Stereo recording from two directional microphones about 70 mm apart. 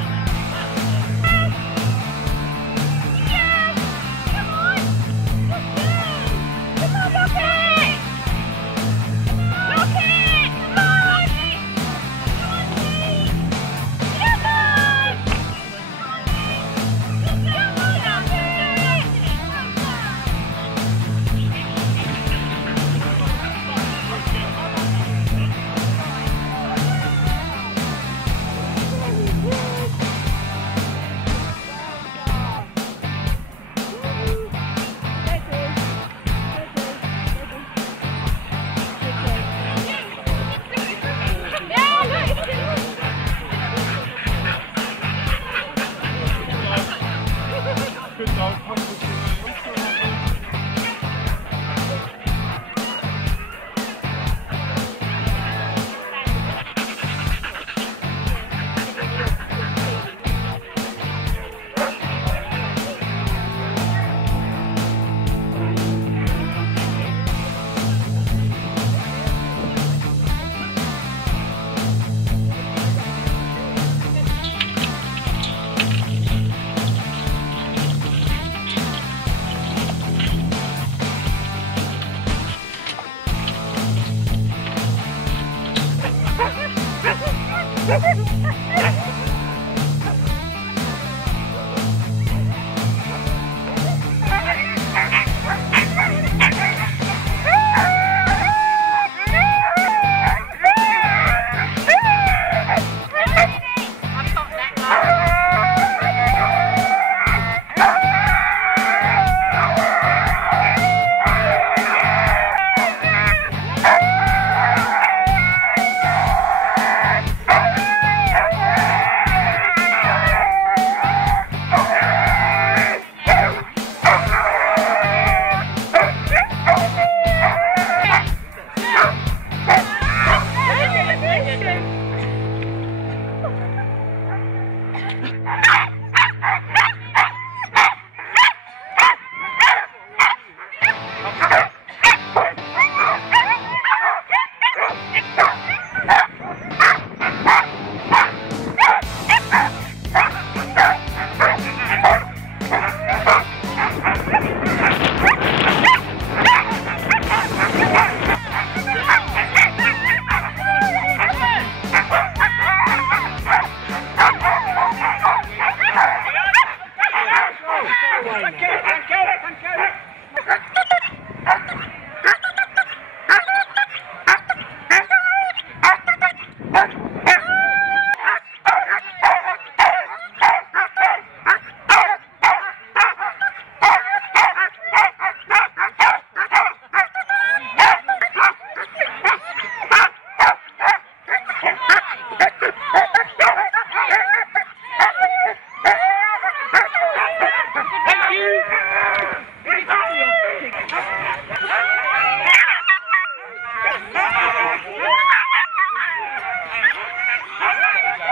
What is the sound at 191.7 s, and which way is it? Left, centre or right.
Bow-wow, left.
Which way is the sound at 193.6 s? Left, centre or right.
Left.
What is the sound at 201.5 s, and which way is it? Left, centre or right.
Chicken, centre.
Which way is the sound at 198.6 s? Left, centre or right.
Right.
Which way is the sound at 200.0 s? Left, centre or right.
Centre.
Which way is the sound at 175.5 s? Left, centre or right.
Left.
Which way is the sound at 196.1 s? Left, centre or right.
Left.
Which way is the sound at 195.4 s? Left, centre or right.
Left.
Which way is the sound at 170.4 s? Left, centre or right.
Left.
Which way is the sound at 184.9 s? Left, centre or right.
Left.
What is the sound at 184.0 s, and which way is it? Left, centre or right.
Dog, left.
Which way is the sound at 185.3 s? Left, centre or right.
Left.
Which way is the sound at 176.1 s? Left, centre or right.
Centre.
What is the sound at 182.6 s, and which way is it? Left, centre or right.
Dog, left.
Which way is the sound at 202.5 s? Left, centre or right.
Left.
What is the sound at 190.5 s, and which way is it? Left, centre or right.
Dog, left.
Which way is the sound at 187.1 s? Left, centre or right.
Centre.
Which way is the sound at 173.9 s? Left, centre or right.
Left.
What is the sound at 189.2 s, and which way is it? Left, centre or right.
Dog, left.